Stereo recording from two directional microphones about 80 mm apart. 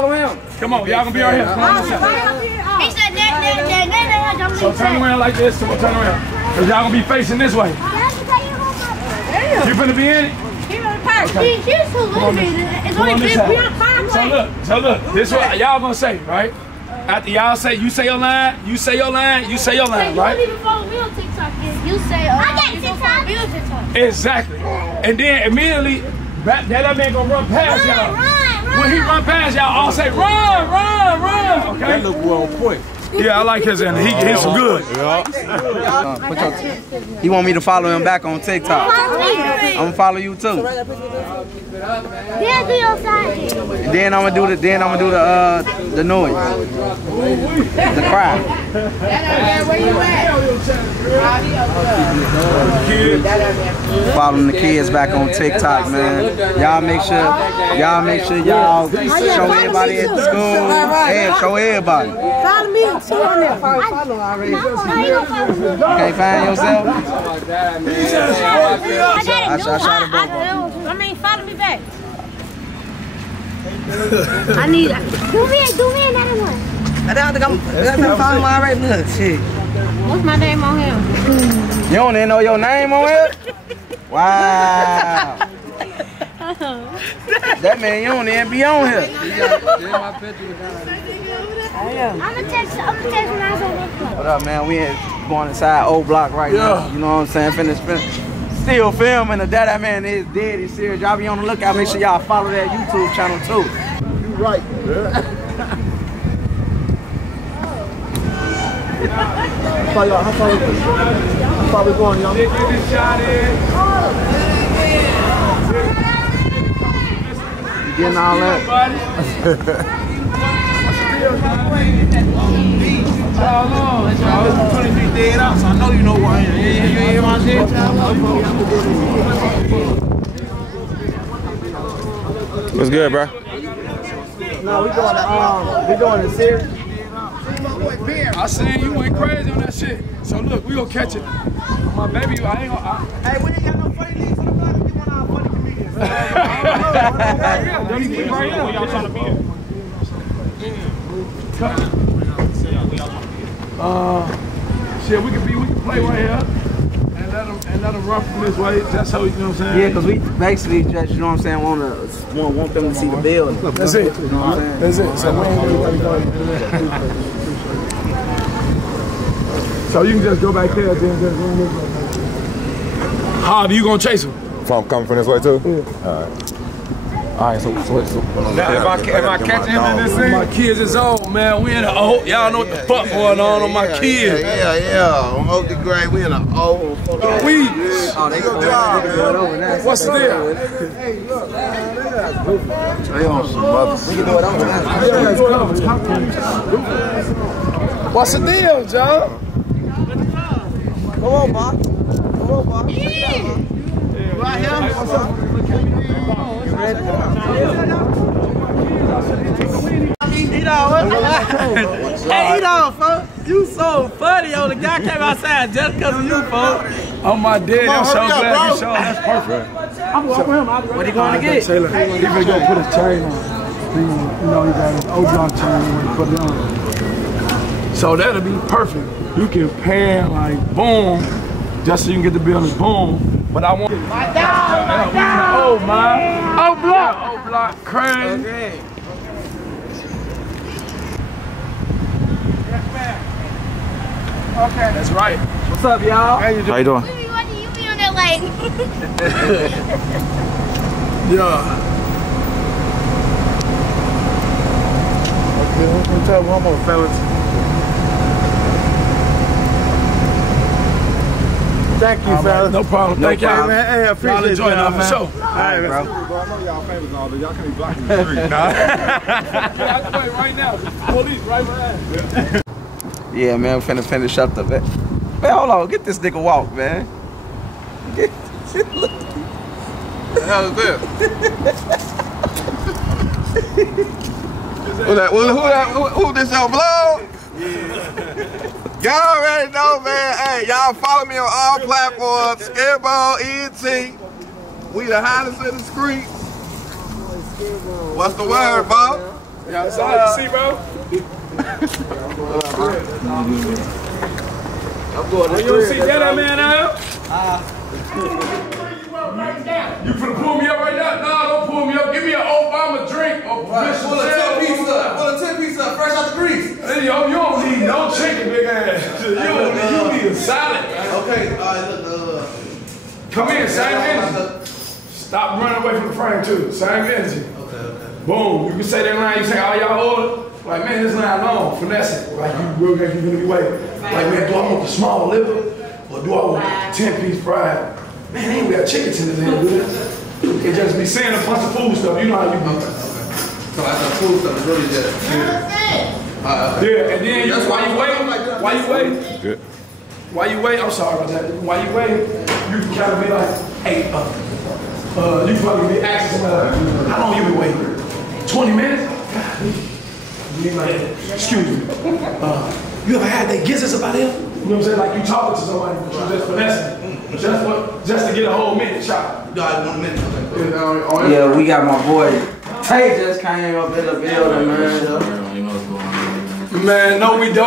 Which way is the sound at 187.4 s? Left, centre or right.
Left.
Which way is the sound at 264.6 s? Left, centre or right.
Centre.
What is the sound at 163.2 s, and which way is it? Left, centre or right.
Speech, left.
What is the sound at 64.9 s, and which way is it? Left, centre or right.
Speech, centre.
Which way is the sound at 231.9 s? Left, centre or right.
Centre.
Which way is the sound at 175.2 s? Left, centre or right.
Left.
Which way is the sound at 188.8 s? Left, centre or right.
Right.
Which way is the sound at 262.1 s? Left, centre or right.
Right.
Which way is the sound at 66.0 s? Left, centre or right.
Centre.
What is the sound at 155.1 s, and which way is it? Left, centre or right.
Speech, left.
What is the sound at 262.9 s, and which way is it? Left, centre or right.
Speech, centre.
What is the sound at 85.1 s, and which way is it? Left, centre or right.
Speech, centre.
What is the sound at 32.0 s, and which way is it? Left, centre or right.
A man's voice, left.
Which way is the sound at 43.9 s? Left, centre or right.
Centre.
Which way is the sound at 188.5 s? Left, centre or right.
Right.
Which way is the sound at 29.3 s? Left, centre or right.
Centre.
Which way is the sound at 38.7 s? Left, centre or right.
Right.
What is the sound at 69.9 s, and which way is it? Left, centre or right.
Speech, left.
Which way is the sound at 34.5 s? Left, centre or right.
Left.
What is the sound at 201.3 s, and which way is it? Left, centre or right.
Speech, left.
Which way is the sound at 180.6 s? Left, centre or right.
Right.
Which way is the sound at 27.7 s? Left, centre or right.
Right.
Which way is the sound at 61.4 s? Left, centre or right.
Centre.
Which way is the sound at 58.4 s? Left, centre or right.
Centre.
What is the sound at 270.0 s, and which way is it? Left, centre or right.
Speech, left.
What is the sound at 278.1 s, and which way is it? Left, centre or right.
Vehicle, right.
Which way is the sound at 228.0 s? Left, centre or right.
Centre.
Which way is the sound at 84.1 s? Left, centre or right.
Centre.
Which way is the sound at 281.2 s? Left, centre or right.
Right.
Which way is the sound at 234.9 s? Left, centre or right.
Centre.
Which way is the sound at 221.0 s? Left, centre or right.
Centre.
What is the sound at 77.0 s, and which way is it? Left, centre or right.
Speech, centre.